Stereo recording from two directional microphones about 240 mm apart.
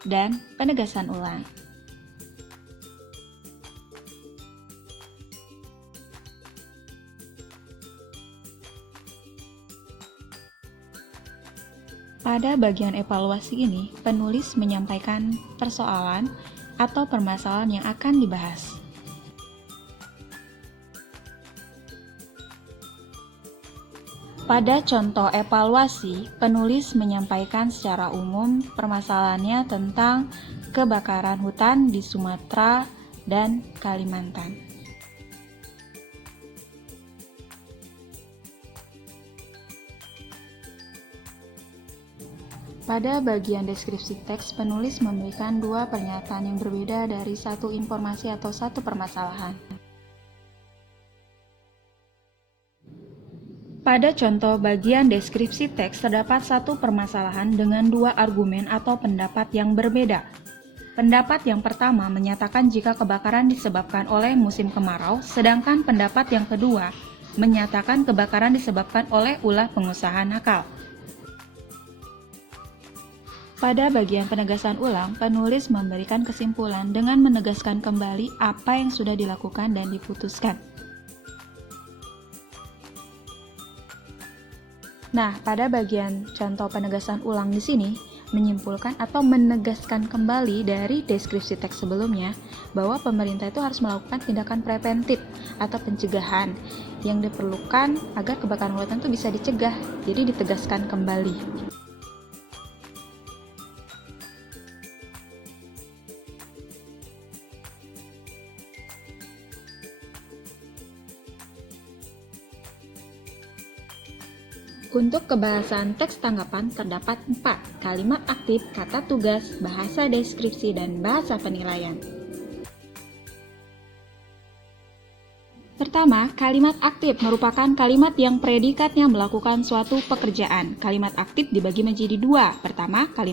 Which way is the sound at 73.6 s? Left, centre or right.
Right.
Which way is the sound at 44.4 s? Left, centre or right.
Centre.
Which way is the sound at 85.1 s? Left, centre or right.
Centre.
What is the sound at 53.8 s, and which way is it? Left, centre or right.
A woman's voice, right.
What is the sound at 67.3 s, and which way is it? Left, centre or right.
A woman's voice, right.